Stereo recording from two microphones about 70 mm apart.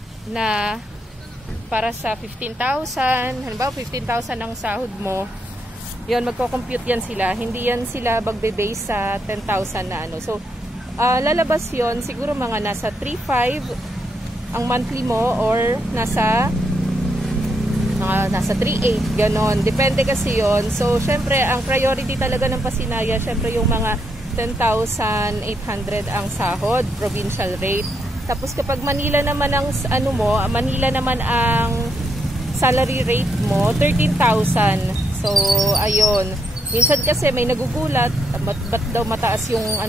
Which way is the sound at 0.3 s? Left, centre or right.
Centre.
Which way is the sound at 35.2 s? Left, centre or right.
Centre.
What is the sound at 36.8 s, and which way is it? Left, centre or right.
Speech, right.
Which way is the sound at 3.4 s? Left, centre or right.
Right.